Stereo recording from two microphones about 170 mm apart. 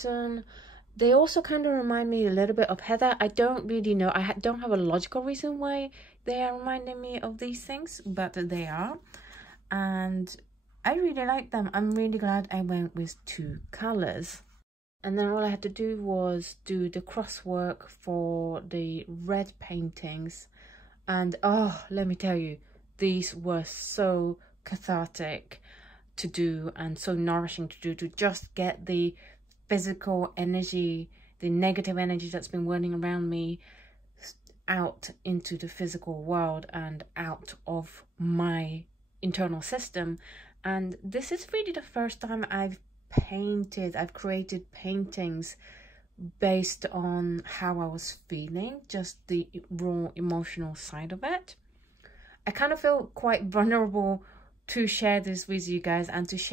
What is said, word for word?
They also kind of remind me a little bit of Heather. I don't really know. I ha don't have a logical reason why they are reminding me of these things, but they are. And I really like them. I'm really glad I went with two colors. And then all I had to do was do the crosswork for the red paintings. And oh, let me tell you, these were so cathartic to do and so nourishing to do, to just get the physical energy, the negative energy that's been whirling around me out into the physical world and out of my internal system. And this is really the first time I've painted, I've created paintings based on how I was feeling, just the raw emotional side of it. I kind of feel quite vulnerable to share this with you guys and to share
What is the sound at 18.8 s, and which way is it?
Speech, 15° right (ahead or behind).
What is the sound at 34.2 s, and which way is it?
Speech, 20° right (ahead or behind).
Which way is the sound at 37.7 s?
10° right (ahead or behind).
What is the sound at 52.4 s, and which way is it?
A woman's voice, 15° right (ahead or behind).